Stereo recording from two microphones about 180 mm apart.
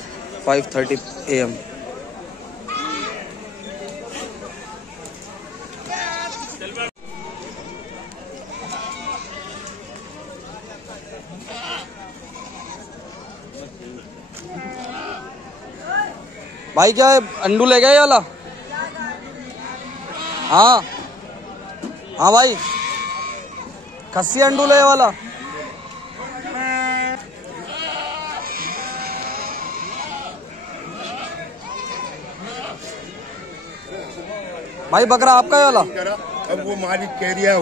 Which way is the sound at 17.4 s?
5° right (ahead or behind).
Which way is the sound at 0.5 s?
Centre (ahead or behind).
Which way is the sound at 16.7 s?
20° right (ahead or behind).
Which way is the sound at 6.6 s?
60° right (ahead or behind).